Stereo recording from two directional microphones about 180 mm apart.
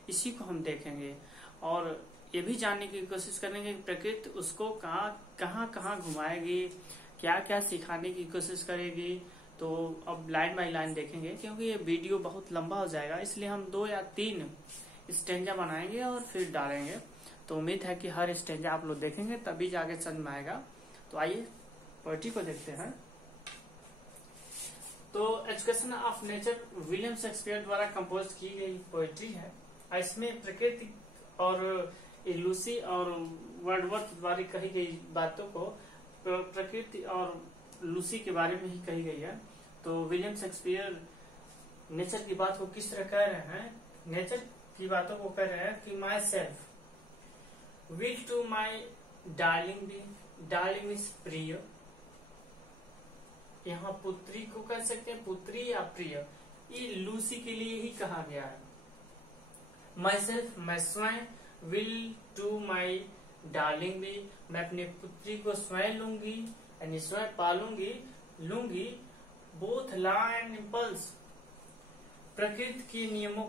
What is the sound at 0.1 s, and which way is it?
A woman's voice, centre (ahead or behind).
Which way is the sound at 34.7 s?
20° left (ahead or behind).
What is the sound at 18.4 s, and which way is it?
Speech, 10° left (ahead or behind).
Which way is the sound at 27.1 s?
Centre (ahead or behind).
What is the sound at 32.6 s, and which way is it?
Speech, 10° left (ahead or behind).